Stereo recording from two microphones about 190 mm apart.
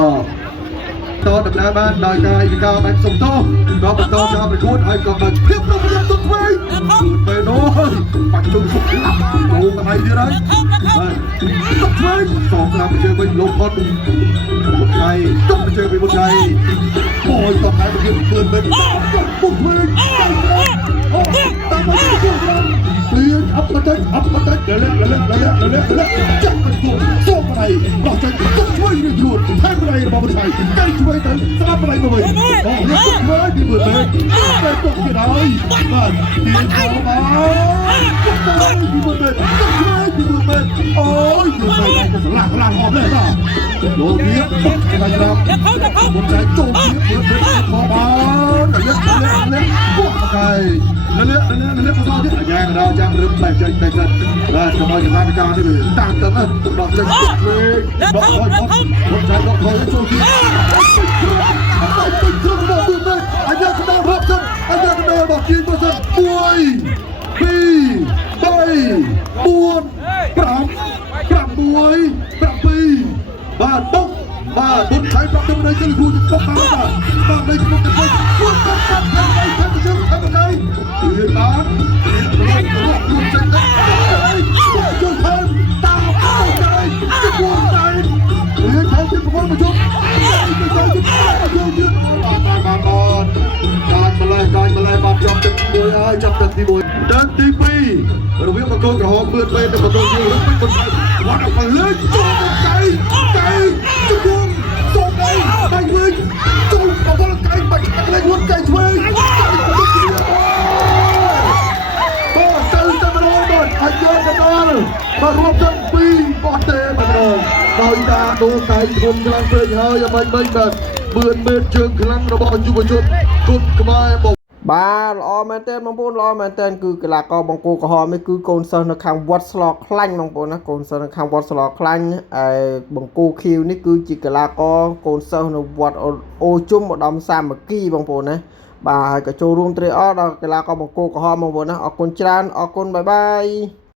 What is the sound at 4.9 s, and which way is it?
Speech, 80° right.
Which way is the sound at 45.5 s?
65° right (ahead or behind).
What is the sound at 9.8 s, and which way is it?
Speech, 70° right (ahead or behind).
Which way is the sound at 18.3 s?
50° right (ahead or behind).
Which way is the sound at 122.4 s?
35° right (ahead or behind).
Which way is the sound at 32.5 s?
55° right (ahead or behind).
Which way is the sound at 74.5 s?
75° right (ahead or behind).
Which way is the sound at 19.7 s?
45° right (ahead or behind).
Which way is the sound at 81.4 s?
75° right (ahead or behind).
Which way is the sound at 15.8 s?
65° right (ahead or behind).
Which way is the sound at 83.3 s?
65° right (ahead or behind).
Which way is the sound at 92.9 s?
50° right (ahead or behind).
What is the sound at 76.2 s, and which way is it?
Music, 65° right (ahead or behind).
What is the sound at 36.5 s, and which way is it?
Speech, 60° right (ahead or behind).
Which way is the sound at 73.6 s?
70° right (ahead or behind).